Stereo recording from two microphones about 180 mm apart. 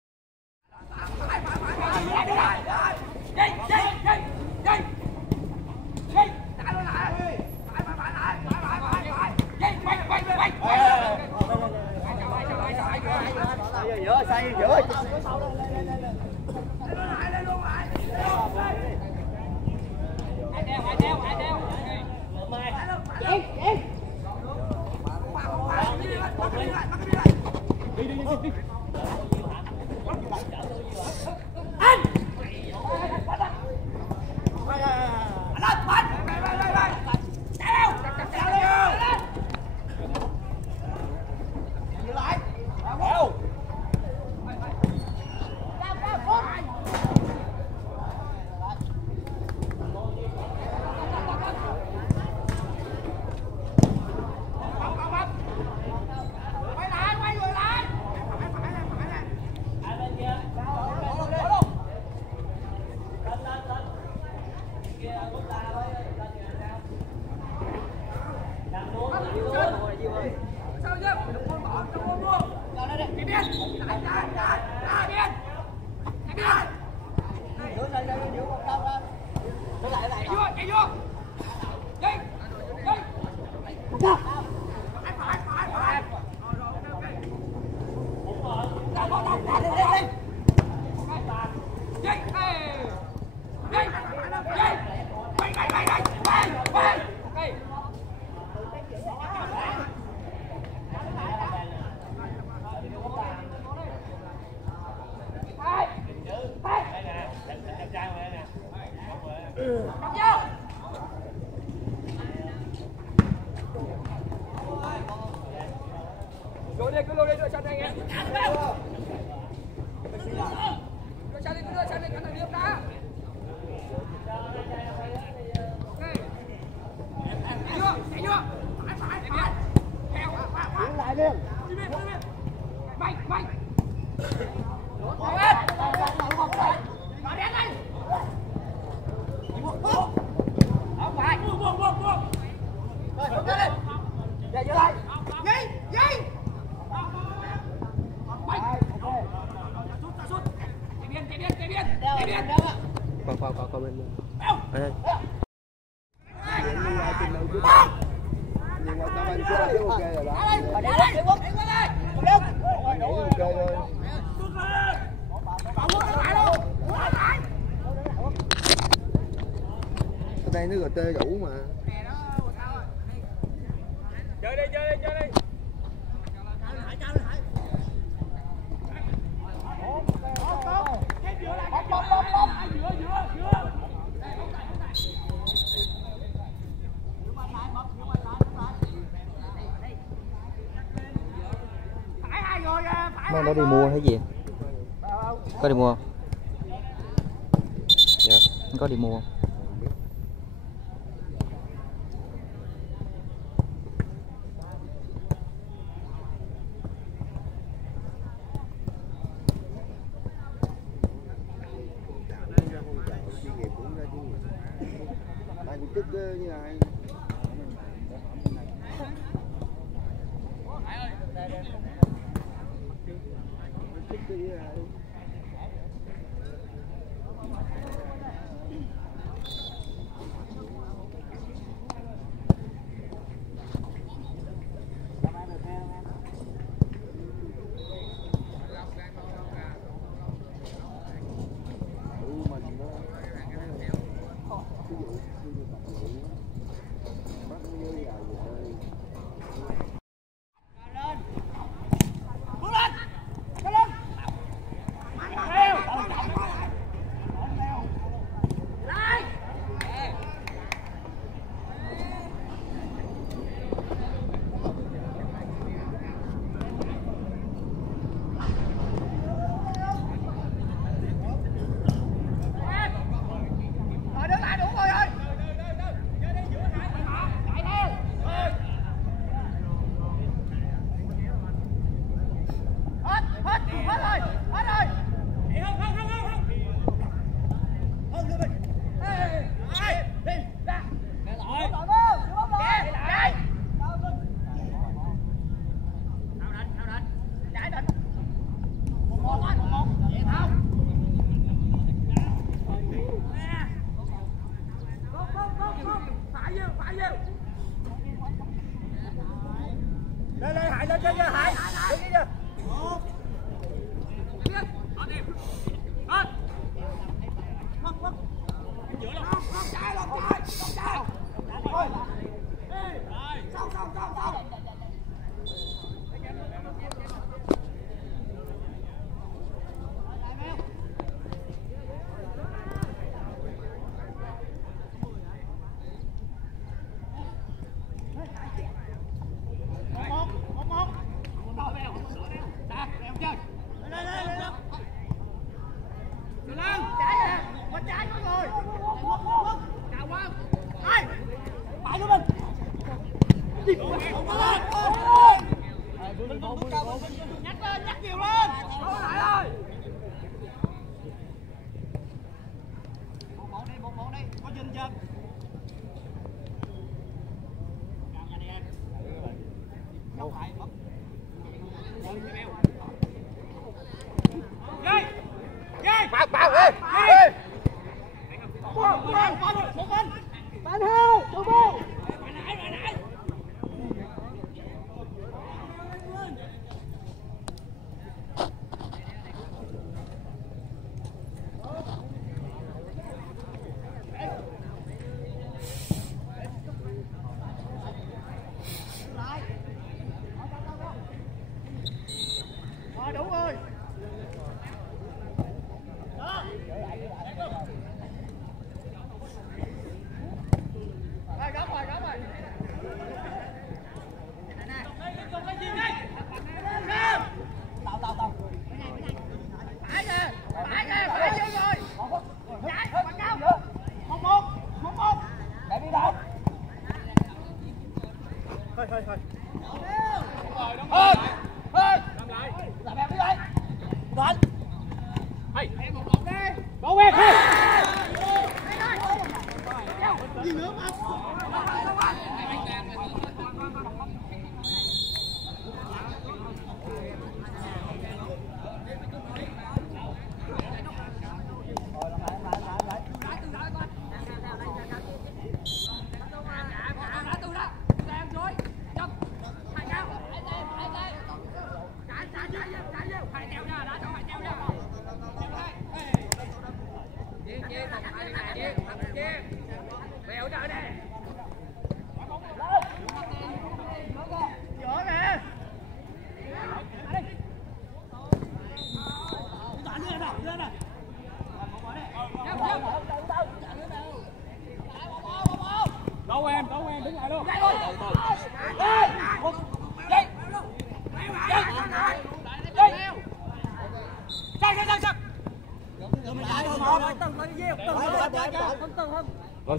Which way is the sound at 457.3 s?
55° right (ahead or behind).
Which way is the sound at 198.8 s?
Centre (ahead or behind).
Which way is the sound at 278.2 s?
5° right (ahead or behind).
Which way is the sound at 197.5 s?
Centre (ahead or behind).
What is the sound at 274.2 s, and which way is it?
Vehicle, 55° left (ahead or behind).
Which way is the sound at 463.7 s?
75° right (ahead or behind).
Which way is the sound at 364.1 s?
5° left (ahead or behind).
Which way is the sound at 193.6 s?
65° right (ahead or behind).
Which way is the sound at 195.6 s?
Centre (ahead or behind).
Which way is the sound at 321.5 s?
15° left (ahead or behind).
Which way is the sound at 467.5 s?
60° right (ahead or behind).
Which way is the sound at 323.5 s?
20° right (ahead or behind).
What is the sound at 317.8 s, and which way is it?
Honk, 70° right (ahead or behind).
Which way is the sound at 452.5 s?
20° left (ahead or behind).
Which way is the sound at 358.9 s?
60° right (ahead or behind).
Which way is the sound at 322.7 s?
20° right (ahead or behind).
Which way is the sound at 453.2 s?
55° right (ahead or behind).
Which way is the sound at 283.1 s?
55° left (ahead or behind).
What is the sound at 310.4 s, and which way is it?
Speech, 70° right (ahead or behind).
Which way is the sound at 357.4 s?
10° left (ahead or behind).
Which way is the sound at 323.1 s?
Centre (ahead or behind).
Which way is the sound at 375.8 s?
50° right (ahead or behind).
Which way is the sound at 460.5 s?
25° left (ahead or behind).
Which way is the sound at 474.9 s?
65° left (ahead or behind).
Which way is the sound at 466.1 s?
Centre (ahead or behind).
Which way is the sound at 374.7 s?
60° right (ahead or behind).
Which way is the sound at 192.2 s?
65° right (ahead or behind).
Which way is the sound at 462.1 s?
80° right.